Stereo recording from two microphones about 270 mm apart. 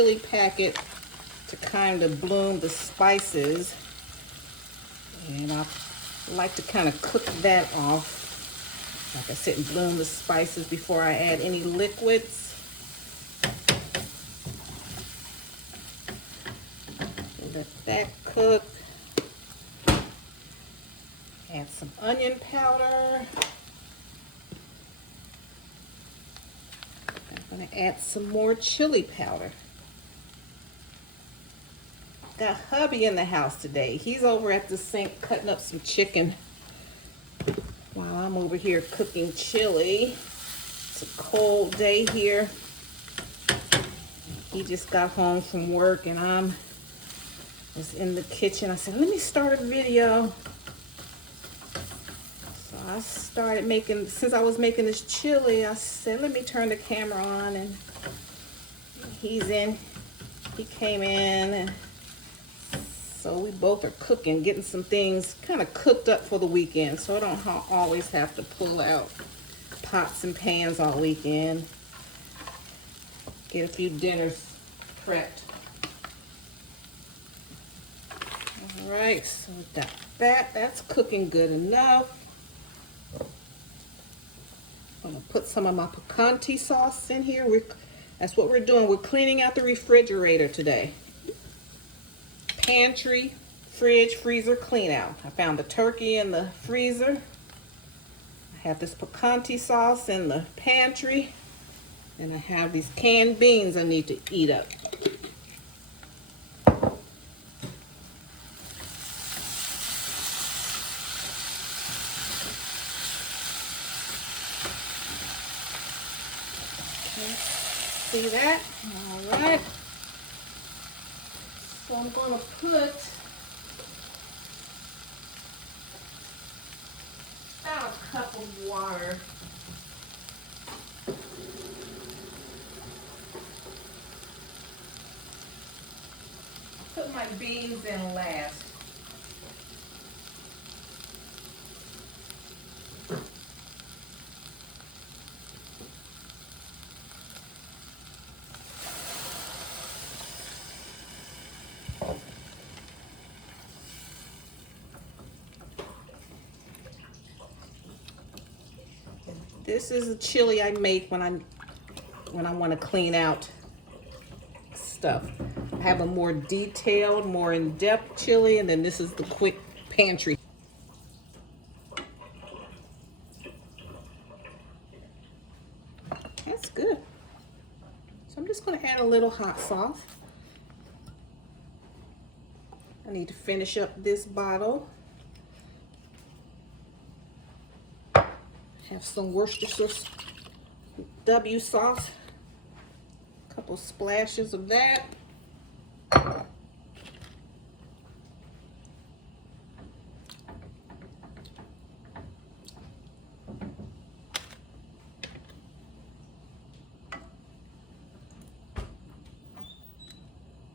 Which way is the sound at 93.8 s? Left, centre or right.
Left.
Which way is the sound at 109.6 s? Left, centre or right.
Centre.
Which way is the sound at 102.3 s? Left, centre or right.
Left.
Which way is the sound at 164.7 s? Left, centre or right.
Centre.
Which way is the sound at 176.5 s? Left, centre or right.
Left.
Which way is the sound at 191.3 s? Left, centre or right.
Left.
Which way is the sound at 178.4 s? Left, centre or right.
Centre.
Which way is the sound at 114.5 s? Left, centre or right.
Centre.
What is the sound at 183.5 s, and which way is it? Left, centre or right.
Speech, centre.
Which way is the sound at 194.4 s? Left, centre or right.
Centre.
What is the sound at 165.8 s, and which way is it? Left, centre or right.
Speech, centre.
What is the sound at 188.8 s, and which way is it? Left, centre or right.
Speech, centre.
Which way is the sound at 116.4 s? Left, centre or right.
Centre.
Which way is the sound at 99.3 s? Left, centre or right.
Left.